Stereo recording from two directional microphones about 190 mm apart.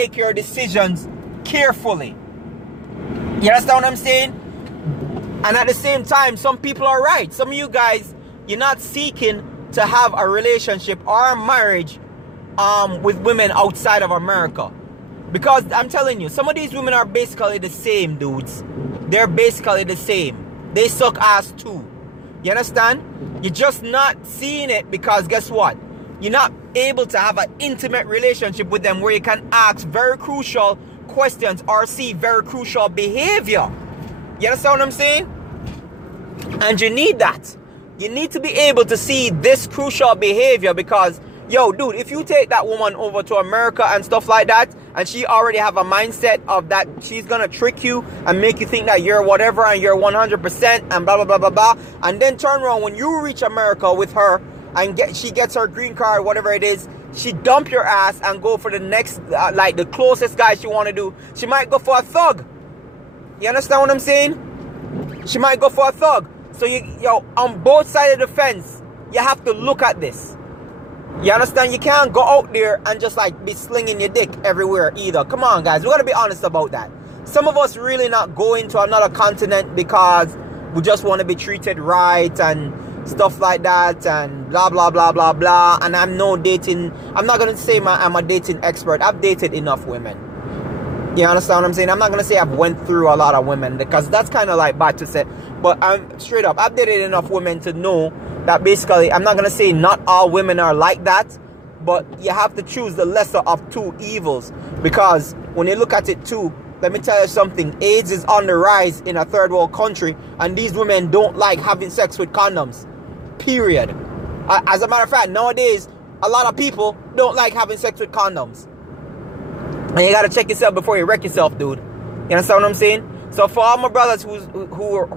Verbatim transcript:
Make your decisions carefully. You understand what I'm saying? And at the same time, some people are right. Some of you guys, you're not seeking to have a relationship or a marriage um, with women outside of America. Because I'm telling you, some of these women are basically the same, dudes. They're basically the same. They suck ass too. You understand? You're just not seeing it because guess what? You're not able to have an intimate relationship with them where you can ask very crucial questions or see very crucial behavior. You understand what I'm saying? And you need that. You need to be able to see this crucial behavior because, yo, dude, if you take that woman over to America and stuff like that, and she already have a mindset of that she's gonna trick you and make you think that you're whatever and you're one hundred percent and blah, blah, blah, blah, blah, and then turn around when you reach America with her and get she gets her green card, whatever it is, she dump your ass and go for the next, uh, like the closest guy she want to do. She might go for a thug. You understand what I'm saying? She might go for a thug. So, you, yo, on both sides of the fence, you have to look at this. You understand? You can't go out there and just like be slinging your dick everywhere either. Come on, guys. We got to be honest about that. Some of us really not going to another continent because we just want to be treated right and stuff like that and blah, blah, blah, blah, blah. And I'm no dating. I'm not going to say my, I'm a dating expert. I've dated enough women. You understand what I'm saying? I'm not going to say I've went through a lot of women because that's kind of like bad to say. But I'm straight up. I've dated enough women to know that basically, I'm not going to say not all women are like that. But you have to choose the lesser of two evils. Because when you look at it too, let me tell you something. AIDS is on the rise in a third world country. And these women don't like having sex with condoms. Period. As a matter of fact, nowadays, a lot of people don't like having sex with condoms. And you gotta check yourself before you wreck yourself, dude. You understand what I'm saying? So for all my brothers who's, who are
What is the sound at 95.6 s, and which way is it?
Speech, 25° right (ahead or behind).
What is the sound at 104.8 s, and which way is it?
Speech, 20° right (ahead or behind).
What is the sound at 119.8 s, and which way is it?
Speech, 15° right (ahead or behind).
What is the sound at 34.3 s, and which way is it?
Speech, 40° right (ahead or behind).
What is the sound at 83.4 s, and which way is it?
Music, 15° right (ahead or behind).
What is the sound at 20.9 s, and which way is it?
A man's voice, 30° right (ahead or behind).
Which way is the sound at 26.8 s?
50° right (ahead or behind).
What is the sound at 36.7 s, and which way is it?
Speech, 5° right (ahead or behind).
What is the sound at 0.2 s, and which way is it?
Speech, 30° right (ahead or behind).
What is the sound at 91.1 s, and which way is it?
Music, 20° right (ahead or behind).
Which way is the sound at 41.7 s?
15° right (ahead or behind).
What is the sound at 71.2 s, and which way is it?
Speech, 10° right (ahead or behind).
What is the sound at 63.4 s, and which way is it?
Speech, 15° right (ahead or behind).